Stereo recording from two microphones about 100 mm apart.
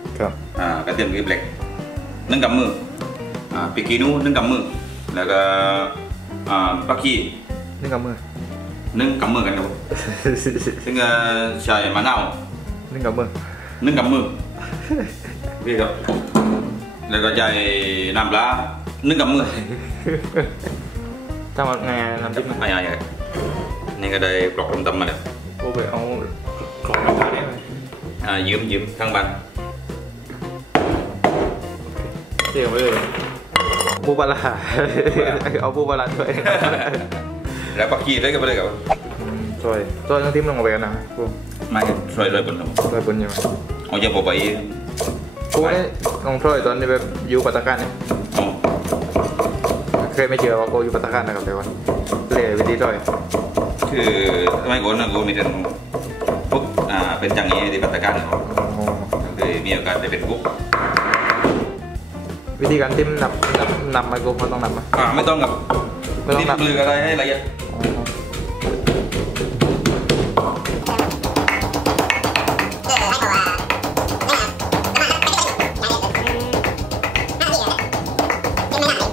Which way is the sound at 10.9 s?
Centre (ahead or behind).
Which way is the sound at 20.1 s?
Centre (ahead or behind).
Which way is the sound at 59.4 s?
Centre (ahead or behind).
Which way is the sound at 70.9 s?
5° left (ahead or behind).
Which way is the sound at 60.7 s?
10° left (ahead or behind).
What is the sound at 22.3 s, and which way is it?
Speech, centre (ahead or behind).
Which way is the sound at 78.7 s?
Centre (ahead or behind).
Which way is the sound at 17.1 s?
Centre (ahead or behind).